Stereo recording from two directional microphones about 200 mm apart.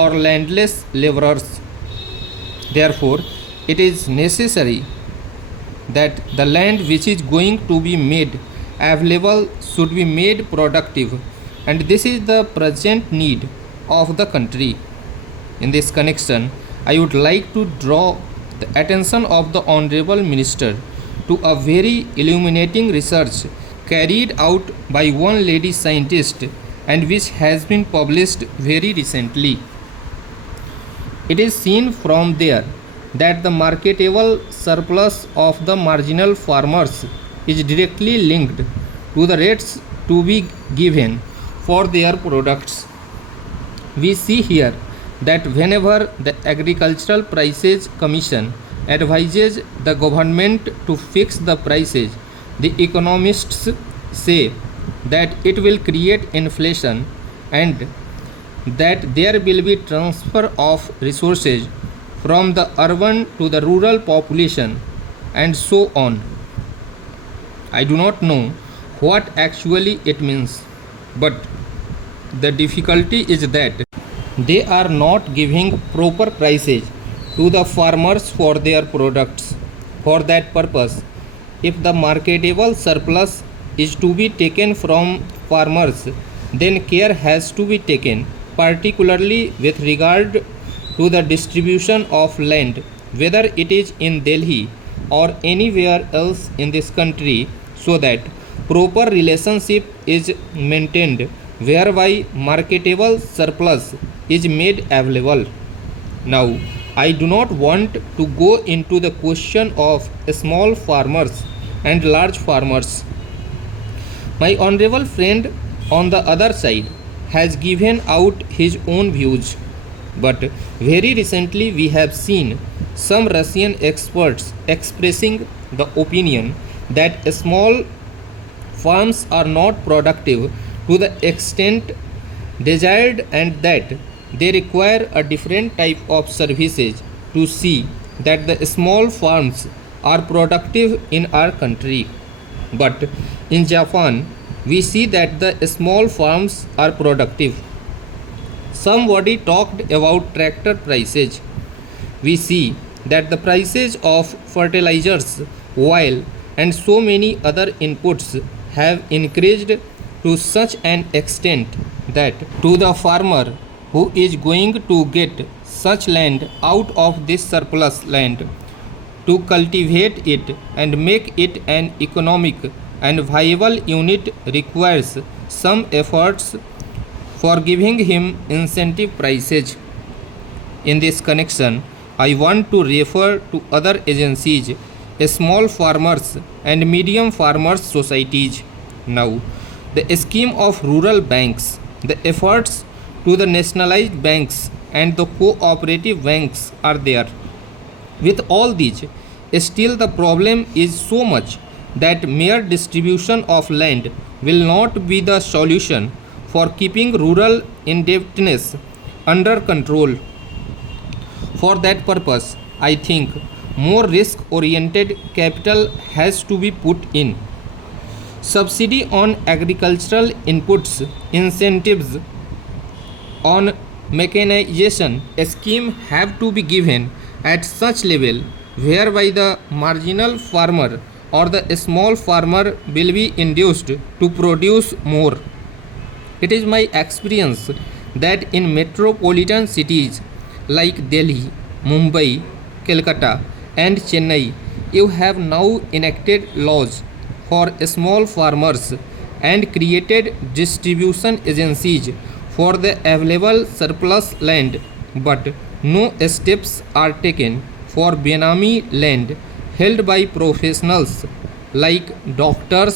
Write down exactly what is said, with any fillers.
or landless laborers. Therefore, it is necessary that the land which is going to be made available should be made productive, and this is the present need of the country. In this connection, I would like to draw the attention of the Honorable Minister to a very illuminating research carried out by one lady scientist and which has been published very recently. It is seen from there that the marketable surplus of the marginal farmers is directly linked to the rates to be given for their products. We see here that whenever the Agricultural Prices Commission advises the government to fix the prices, the economists say that it will create inflation and that there will be transfer of resources from the urban to the rural population and so on. I do not know what actually it means, but the difficulty is that they are not giving proper prices to the farmers for their products. For that purpose, if the marketable surplus is to be taken from farmers, then care has to be taken, particularly with regard to the distribution of land, whether it is in Delhi or anywhere else in this country, so that proper relationship is maintained whereby marketable surplus is made available. Now, I do not want to go into the question of small farmers and large farmers. My honorable friend on the other side has given out his own views, but very recently we have seen some Russian experts expressing the opinion that small farms are not productive to the extent desired and that they require a different type of services to see that the small farms are productive in our country. But in Japan, we see that the small farms are productive. Somebody talked about tractor prices. We see that the prices of fertilizers, oil and so many other inputs have increased to such an extent that to the farmer who is going to get such land out of this surplus land, to cultivate it and make it an economic and viable unit requires some efforts for giving him incentive prices. In this connection, I want to refer to other agencies, small farmers and medium farmers societies. Now, the scheme of rural banks, the efforts to the nationalized banks and the cooperative banks are there. With all these, still the problem is so much that mere distribution of land will not be the solution for keeping rural indebtedness under control. For that purpose, I think more risk-oriented capital has to be put in. Subsidy on agricultural inputs, incentives on mechanization scheme have to be given at such level whereby the marginal farmer or the small farmer will be induced to produce more. It is my experience that in metropolitan cities like Delhi, Mumbai, Calcutta and Chennai, you have now enacted laws for small farmers and created distribution agencies for the available surplus land, but no steps are taken for Benami land held by professionals like doctors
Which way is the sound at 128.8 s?
50° right (ahead or behind).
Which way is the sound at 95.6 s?
50° right (ahead or behind).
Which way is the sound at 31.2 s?
45° right (ahead or behind).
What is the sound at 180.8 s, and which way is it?
Speech, 55° right (ahead or behind).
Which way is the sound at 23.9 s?
50° right (ahead or behind).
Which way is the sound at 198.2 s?
55° right (ahead or behind).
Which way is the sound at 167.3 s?
55° right (ahead or behind).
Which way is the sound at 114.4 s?
50° right (ahead or behind).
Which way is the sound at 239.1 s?
55° right (ahead or behind).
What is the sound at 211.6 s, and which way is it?
A man's voice, 55° right (ahead or behind).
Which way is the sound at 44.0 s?
50° right (ahead or behind).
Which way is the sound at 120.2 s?
50° right (ahead or behind).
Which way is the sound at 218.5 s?
55° right (ahead or behind).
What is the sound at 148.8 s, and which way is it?
Speech, 50° right (ahead or behind).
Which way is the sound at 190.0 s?
55° right (ahead or behind).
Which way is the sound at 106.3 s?
35° right (ahead or behind).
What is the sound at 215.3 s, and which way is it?
A man's voice, 50° right (ahead or behind).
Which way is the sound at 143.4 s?
50° right (ahead or behind).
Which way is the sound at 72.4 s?
55° right (ahead or behind).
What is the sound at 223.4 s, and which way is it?
A man's voice, 50° right (ahead or behind).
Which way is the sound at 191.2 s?
50° right (ahead or behind).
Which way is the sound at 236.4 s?
55° right (ahead or behind).